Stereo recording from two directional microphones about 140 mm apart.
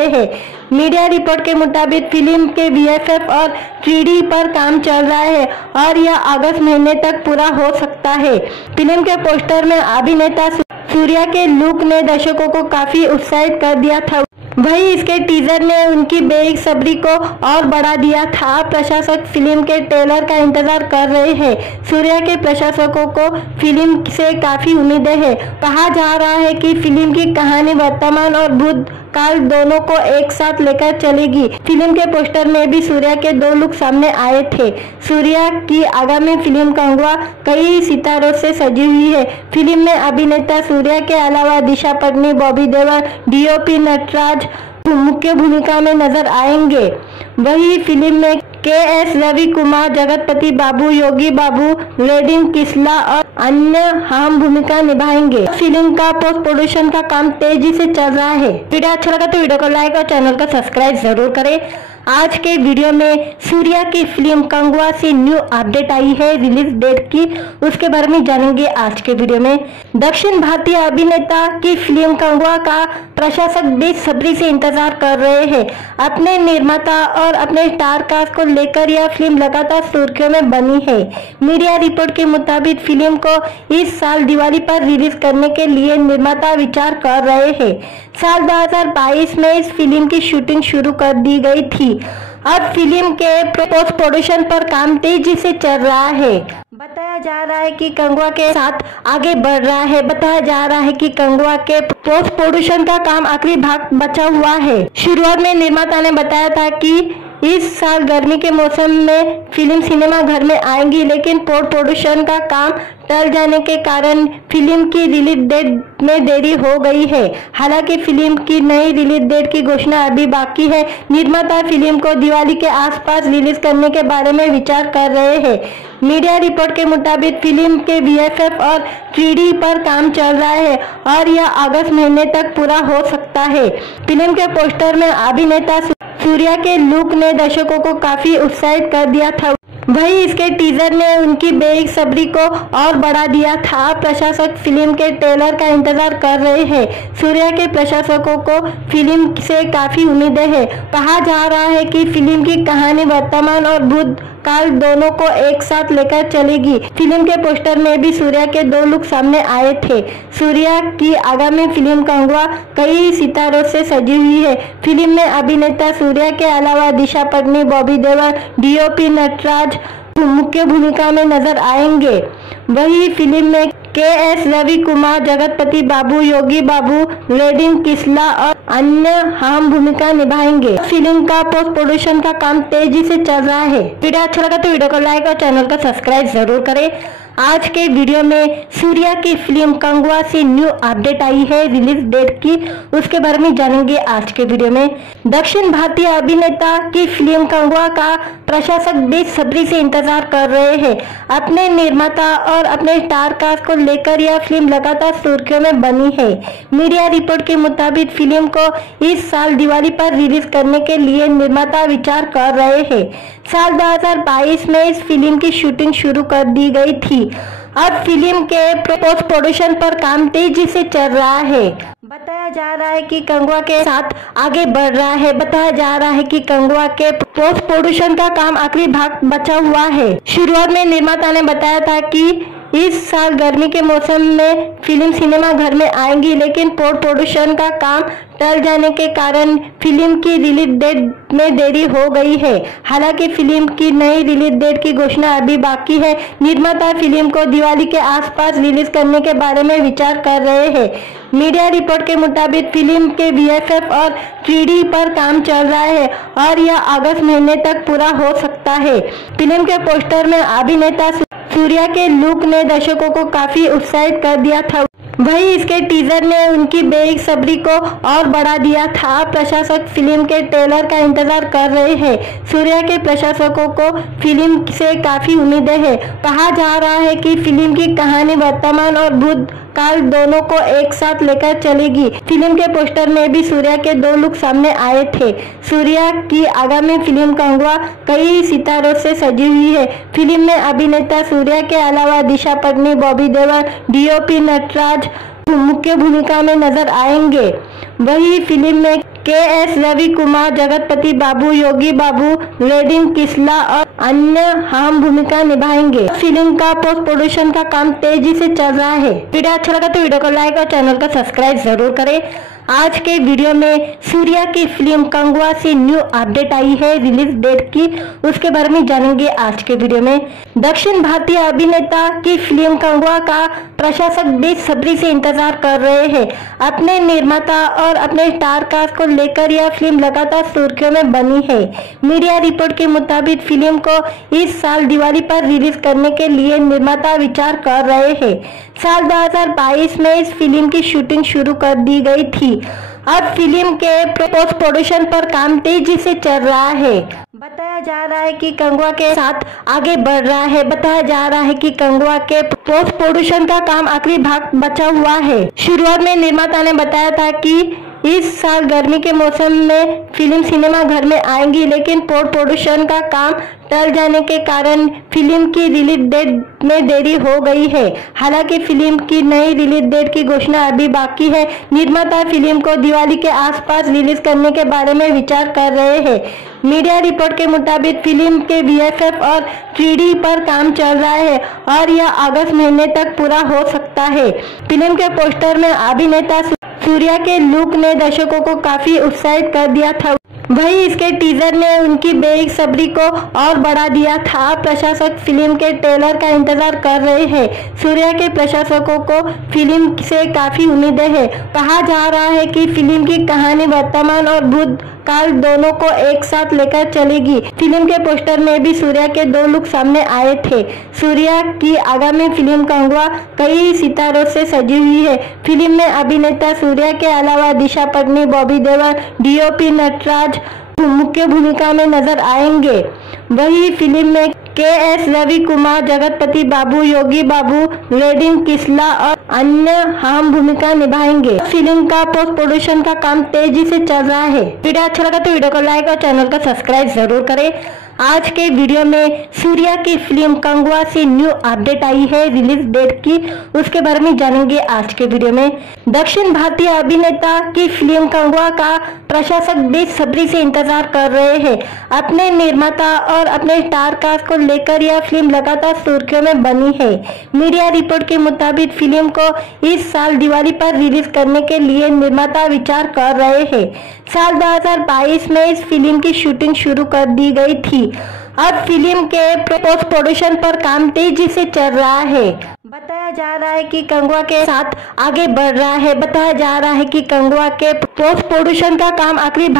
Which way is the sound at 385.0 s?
50° right (ahead or behind).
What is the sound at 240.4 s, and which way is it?
A woman's voice, 40° right (ahead or behind).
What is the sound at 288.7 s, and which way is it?
Speech, 35° right (ahead or behind).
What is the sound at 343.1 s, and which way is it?
A woman's voice, 45° right (ahead or behind).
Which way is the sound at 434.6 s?
50° right (ahead or behind).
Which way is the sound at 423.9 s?
40° right (ahead or behind).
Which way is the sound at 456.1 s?
45° right (ahead or behind).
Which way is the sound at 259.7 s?
45° right (ahead or behind).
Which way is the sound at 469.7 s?
45° right (ahead or behind).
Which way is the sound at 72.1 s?
40° right (ahead or behind).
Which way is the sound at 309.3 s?
50° right (ahead or behind).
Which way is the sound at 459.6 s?
40° right (ahead or behind).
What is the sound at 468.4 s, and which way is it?
A woman's voice, 50° right (ahead or behind).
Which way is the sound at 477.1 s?
40° right (ahead or behind).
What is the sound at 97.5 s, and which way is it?
A woman's voice, 40° right (ahead or behind).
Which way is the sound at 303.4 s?
35° right (ahead or behind).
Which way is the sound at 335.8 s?
40° right (ahead or behind).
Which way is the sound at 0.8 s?
45° right (ahead or behind).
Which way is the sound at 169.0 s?
40° right (ahead or behind).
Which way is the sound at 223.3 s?
35° right (ahead or behind).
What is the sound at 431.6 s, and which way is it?
Speech, 40° right (ahead or behind).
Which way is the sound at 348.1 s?
40° right (ahead or behind).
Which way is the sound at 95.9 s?
40° right (ahead or behind).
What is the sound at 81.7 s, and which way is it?
A woman's voice, 40° right (ahead or behind).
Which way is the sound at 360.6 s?
40° right (ahead or behind).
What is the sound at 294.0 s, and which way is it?
Speech, 40° right (ahead or behind).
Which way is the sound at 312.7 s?
40° right (ahead or behind).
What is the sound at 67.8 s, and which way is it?
A man's voice, 30° right (ahead or behind).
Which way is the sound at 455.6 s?
35° right (ahead or behind).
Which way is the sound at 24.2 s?
40° right (ahead or behind).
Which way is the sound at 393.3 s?
50° right (ahead or behind).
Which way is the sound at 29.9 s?
35° right (ahead or behind).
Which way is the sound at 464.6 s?
45° right (ahead or behind).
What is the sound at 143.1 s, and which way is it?
A woman's voice, 40° right (ahead or behind).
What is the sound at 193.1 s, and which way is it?
A woman's voice, 35° right (ahead or behind).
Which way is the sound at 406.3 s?
40° right (ahead or behind).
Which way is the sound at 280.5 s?
35° right (ahead or behind).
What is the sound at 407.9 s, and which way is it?
A woman's voice, 45° right (ahead or behind).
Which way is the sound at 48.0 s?
40° right (ahead or behind).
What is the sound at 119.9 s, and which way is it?
A woman's voice, 45° right (ahead or behind).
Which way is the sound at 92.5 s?
45° right (ahead or behind).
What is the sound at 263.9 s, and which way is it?
A woman's voice, 45° right (ahead or behind).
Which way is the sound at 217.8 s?
45° right (ahead or behind).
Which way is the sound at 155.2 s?
35° right (ahead or behind).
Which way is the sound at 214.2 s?
40° right (ahead or behind).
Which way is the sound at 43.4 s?
40° right (ahead or behind).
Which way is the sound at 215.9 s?
45° right (ahead or behind).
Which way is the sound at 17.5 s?
40° right (ahead or behind).